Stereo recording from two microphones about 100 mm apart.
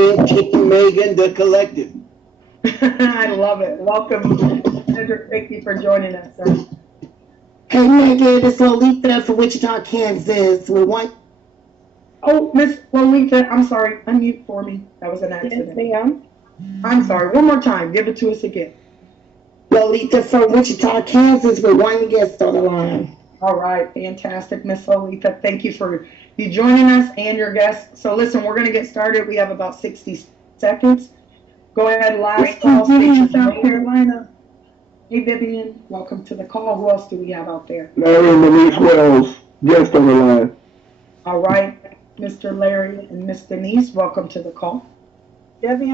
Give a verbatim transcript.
Megan, the collective. I love it. Welcome, Cedric. Thank you for joining us, sir. Hey, Megan, it's Lolita from Wichita, Kansas. We want. Oh, Miss Lolita, I'm sorry. Unmute for me. That was an accident. Yes, ma'am. I'm sorry. One more time. Give it to us again. Lolita from Wichita, Kansas, with one guest on the line. All right. Fantastic, Miss Lolita. Thank you for you joining us and your guests. So listen, we're going to get started. We have about sixty seconds. Go ahead. Last call. State South Carolina. Hey, Vivian. Welcome to the call. Who else do we have out there? Larry and Denise Wells, guest on the line. All right. Mister Larry and Miss Denise, welcome to the call. Debbie.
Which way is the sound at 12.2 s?
30° left (ahead or behind).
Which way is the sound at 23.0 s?
45° left (ahead or behind).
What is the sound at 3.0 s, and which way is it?
Speech, 30° left (ahead or behind).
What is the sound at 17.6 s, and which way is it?
Speech, 40° left (ahead or behind).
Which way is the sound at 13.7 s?
35° left (ahead or behind).